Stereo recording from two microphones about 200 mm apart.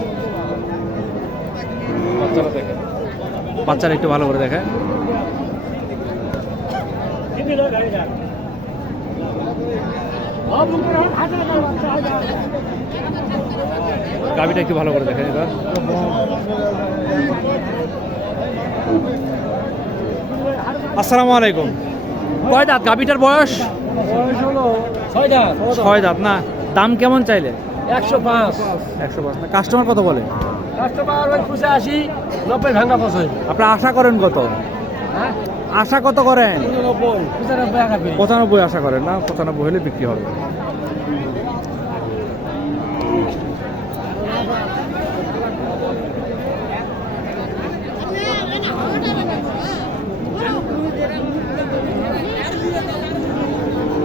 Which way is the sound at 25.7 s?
5° right (ahead or behind).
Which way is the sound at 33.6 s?
15° right (ahead or behind).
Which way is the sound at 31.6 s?
Centre (ahead or behind).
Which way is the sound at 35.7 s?
15° right (ahead or behind).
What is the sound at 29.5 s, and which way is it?
Speech, 20° right (ahead or behind).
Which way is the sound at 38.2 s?
20° right (ahead or behind).